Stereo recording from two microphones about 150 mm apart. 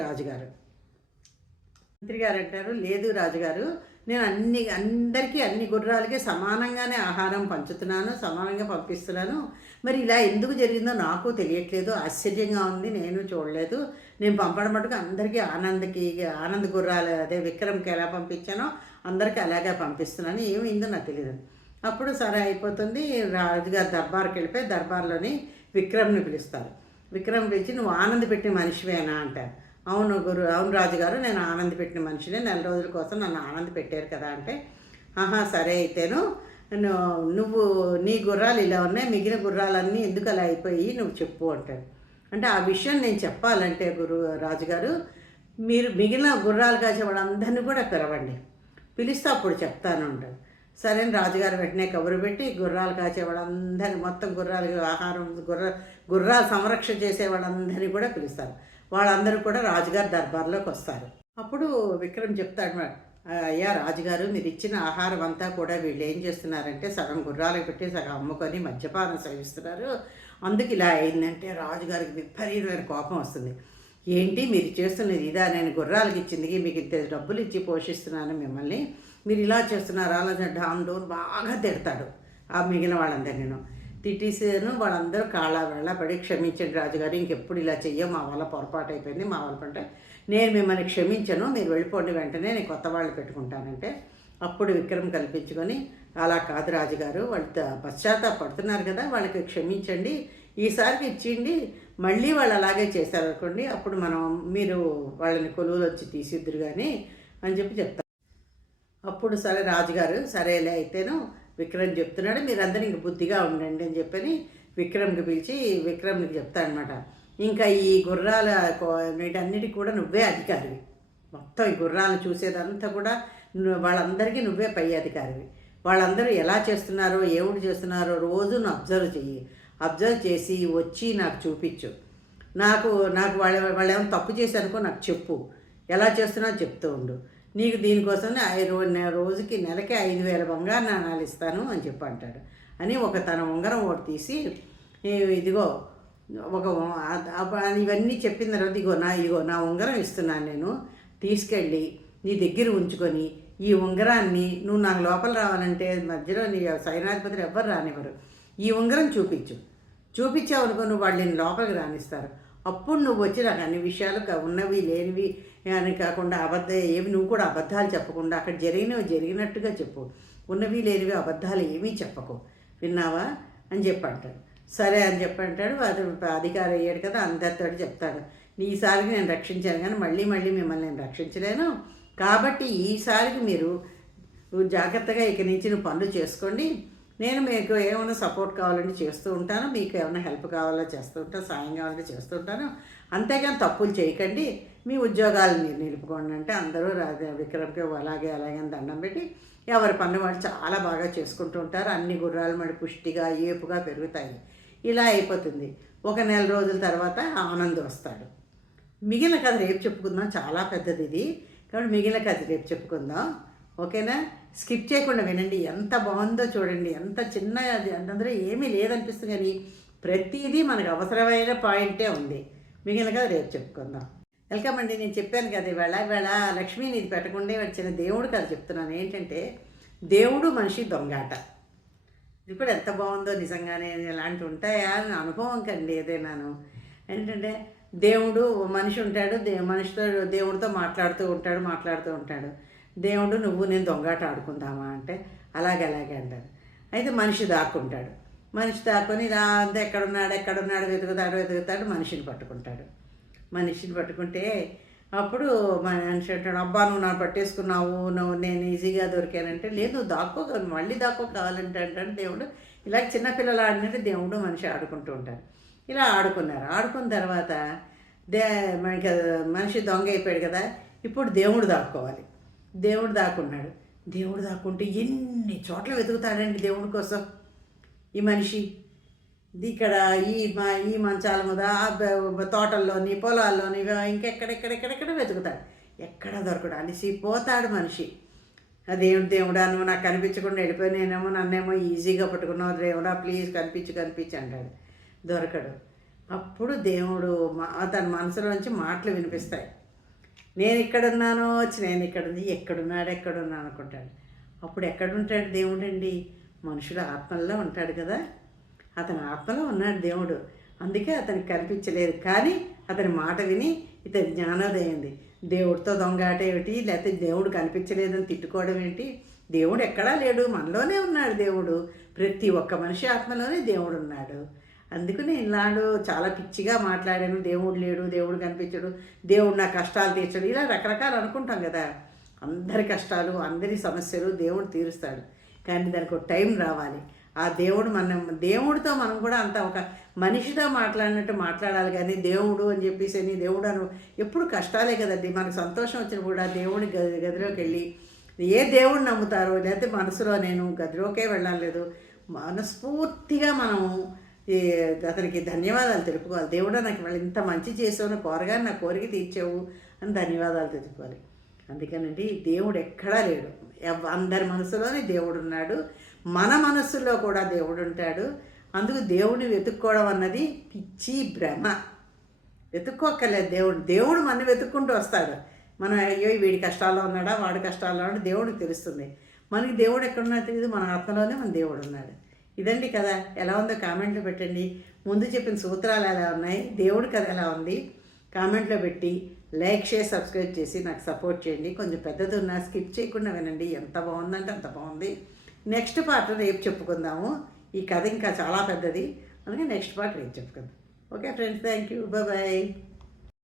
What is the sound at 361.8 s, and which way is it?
Speech, 15° left (ahead or behind).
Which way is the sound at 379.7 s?
15° left (ahead or behind).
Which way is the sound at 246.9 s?
15° left (ahead or behind).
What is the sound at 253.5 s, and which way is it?
Speech, 15° left (ahead or behind).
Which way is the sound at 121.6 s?
15° left (ahead or behind).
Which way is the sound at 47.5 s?
15° left (ahead or behind).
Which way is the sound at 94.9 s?
15° left (ahead or behind).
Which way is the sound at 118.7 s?
15° left (ahead or behind).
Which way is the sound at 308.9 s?
15° left (ahead or behind).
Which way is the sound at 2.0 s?
15° left (ahead or behind).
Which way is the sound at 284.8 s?
15° left (ahead or behind).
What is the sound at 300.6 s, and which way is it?
Speech, 15° left (ahead or behind).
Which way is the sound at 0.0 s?
5° left (ahead or behind).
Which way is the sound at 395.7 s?
15° left (ahead or behind).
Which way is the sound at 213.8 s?
15° left (ahead or behind).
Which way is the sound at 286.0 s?
15° left (ahead or behind).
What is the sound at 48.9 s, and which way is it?
Speech, 15° left (ahead or behind).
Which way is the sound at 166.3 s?
15° left (ahead or behind).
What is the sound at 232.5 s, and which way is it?
A woman's voice, 15° left (ahead or behind).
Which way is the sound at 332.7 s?
15° left (ahead or behind).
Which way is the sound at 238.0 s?
15° left (ahead or behind).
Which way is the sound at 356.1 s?
15° left (ahead or behind).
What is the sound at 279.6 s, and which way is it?
A woman's voice, 20° left (ahead or behind).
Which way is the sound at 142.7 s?
15° left (ahead or behind).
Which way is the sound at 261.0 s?
15° left (ahead or behind).